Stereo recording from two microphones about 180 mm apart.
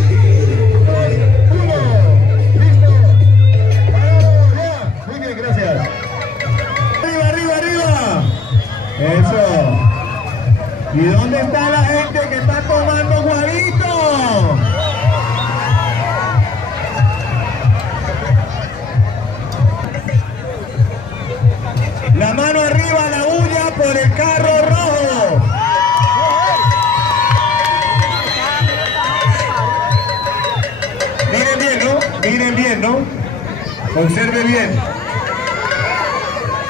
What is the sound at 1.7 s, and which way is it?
Music, 40° right (ahead or behind).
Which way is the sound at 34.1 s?
65° left (ahead or behind).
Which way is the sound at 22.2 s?
45° left (ahead or behind).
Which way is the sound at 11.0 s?
45° left (ahead or behind).